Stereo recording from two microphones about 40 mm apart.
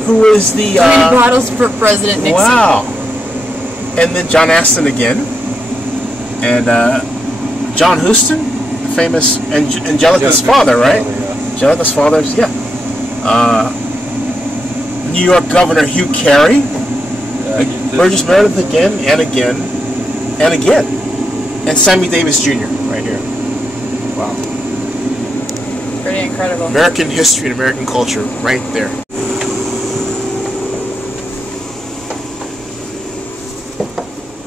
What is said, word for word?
Who was the... Uh, Three bottles for President Nixon. Wow. And then John Astin again. And uh, John Huston, the famous Ang Angelica's father, right? Father, yeah. Angelica's father, yeah. Uh, New York Governor Hugh Carey. Yeah, Burgess Meredith again, and again, and again. And Sammy Davis Junior right here. Wow. Pretty incredible. American history and American culture right there.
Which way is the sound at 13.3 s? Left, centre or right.
Centre.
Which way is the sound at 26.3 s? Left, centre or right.
Left.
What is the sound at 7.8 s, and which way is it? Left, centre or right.
Speech, centre.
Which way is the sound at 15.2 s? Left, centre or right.
Centre.